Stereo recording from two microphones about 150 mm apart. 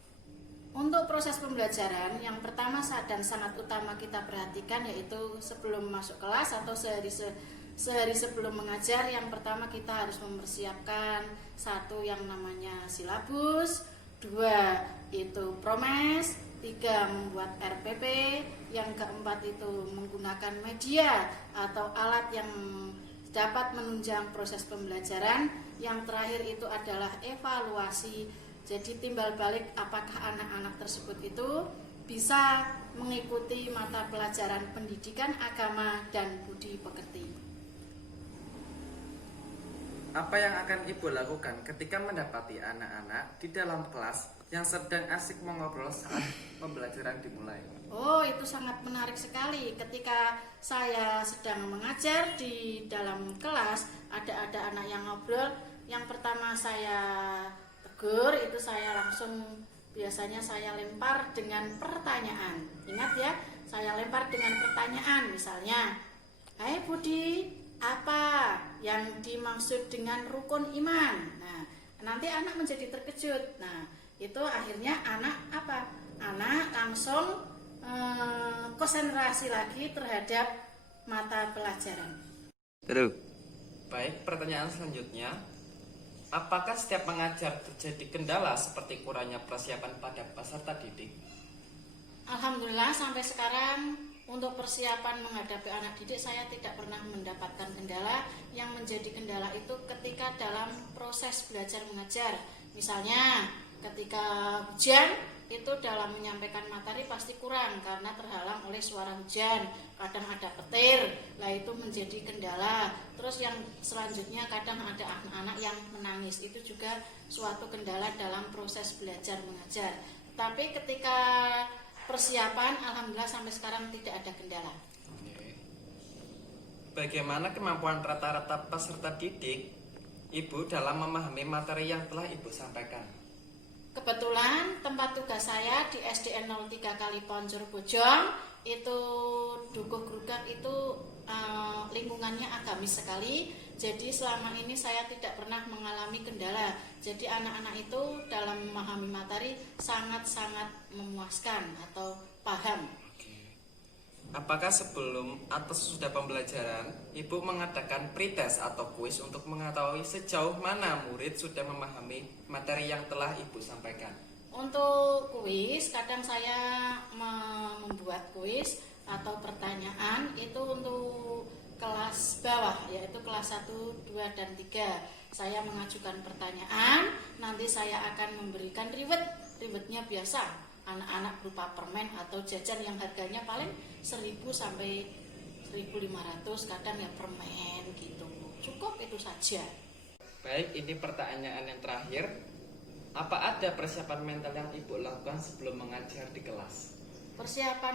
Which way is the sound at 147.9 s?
20° left (ahead or behind).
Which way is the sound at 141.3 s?
20° left (ahead or behind).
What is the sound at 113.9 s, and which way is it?
A woman's voice, 25° left (ahead or behind).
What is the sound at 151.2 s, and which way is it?
A woman's voice, 25° left (ahead or behind).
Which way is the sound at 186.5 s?
25° left (ahead or behind).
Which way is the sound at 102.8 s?
25° left (ahead or behind).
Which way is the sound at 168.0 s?
20° left (ahead or behind).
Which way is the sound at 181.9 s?
25° left (ahead or behind).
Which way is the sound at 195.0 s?
5° right (ahead or behind).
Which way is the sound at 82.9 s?
5° left (ahead or behind).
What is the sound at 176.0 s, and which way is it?
A woman's voice, 25° left (ahead or behind).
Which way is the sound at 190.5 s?
5° right (ahead or behind).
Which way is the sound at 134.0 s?
25° left (ahead or behind).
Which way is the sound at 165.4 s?
25° left (ahead or behind).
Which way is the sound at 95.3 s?
20° left (ahead or behind).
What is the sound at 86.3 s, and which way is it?
Speech, 10° left (ahead or behind).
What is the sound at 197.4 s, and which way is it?
A woman's voice, 20° left (ahead or behind).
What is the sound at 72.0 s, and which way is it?
A woman's voice, 20° left (ahead or behind).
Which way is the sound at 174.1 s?
25° left (ahead or behind).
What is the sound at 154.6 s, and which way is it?
A man's voice, centre (ahead or behind).